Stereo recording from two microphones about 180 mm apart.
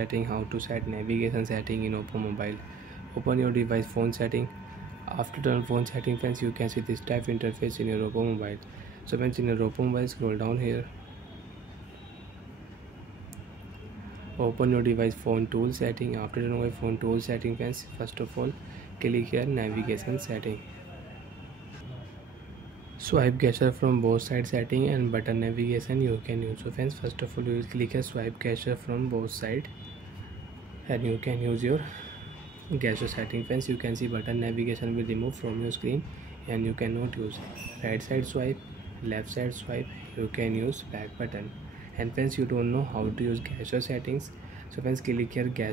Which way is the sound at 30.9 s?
40° right (ahead or behind).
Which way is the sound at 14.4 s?
55° right (ahead or behind).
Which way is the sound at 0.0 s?
55° right (ahead or behind).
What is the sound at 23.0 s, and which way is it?
Speech, 55° right (ahead or behind).